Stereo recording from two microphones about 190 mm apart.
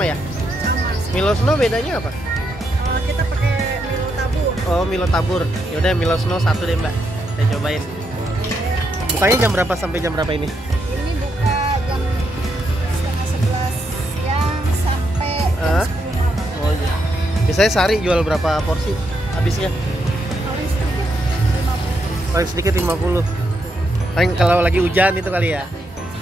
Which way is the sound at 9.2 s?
10° right (ahead or behind).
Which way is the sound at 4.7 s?
Centre (ahead or behind).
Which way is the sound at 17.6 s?
Centre (ahead or behind).